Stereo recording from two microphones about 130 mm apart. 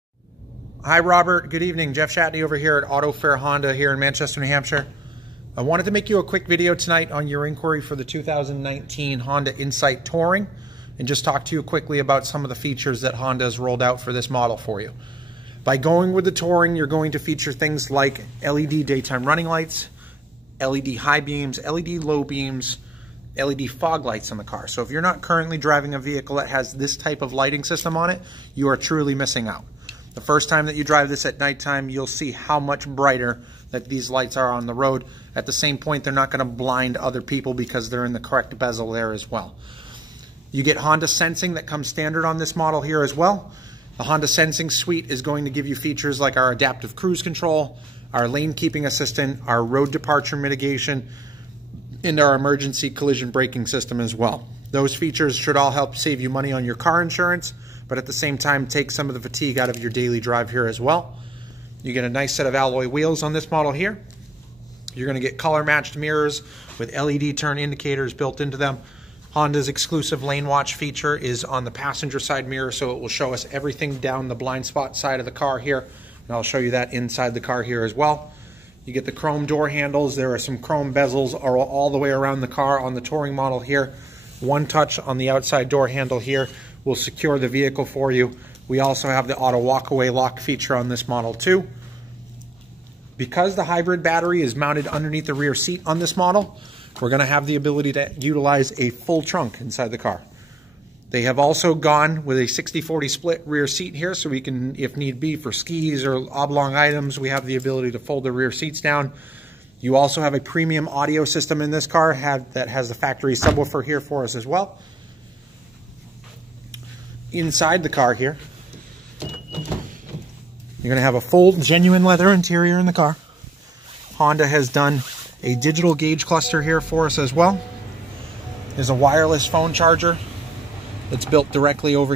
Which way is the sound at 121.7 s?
40° right (ahead or behind).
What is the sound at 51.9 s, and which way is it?
Speech, 40° right (ahead or behind).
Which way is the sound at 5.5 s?
35° right (ahead or behind).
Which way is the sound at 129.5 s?
50° right (ahead or behind).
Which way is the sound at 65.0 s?
Centre (ahead or behind).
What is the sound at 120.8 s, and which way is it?
Speech, 25° right (ahead or behind).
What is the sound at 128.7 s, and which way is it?
Speech, 25° right (ahead or behind).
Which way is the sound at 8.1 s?
55° right (ahead or behind).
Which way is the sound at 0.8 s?
25° right (ahead or behind).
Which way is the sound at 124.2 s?
20° right (ahead or behind).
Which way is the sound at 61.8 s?
10° right (ahead or behind).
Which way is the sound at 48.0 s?
35° right (ahead or behind).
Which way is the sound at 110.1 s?
20° right (ahead or behind).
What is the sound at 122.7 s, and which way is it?
Speech, 55° right (ahead or behind).